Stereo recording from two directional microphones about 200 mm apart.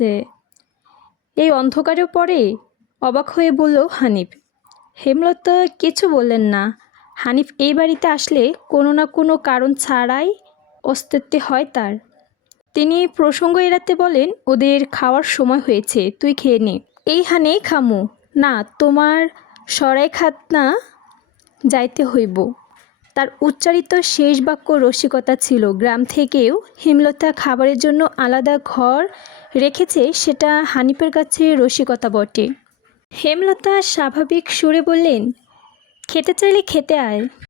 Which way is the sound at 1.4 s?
45° left (ahead or behind).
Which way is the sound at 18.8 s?
45° left (ahead or behind).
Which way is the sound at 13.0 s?
45° left (ahead or behind).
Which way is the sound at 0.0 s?
40° left (ahead or behind).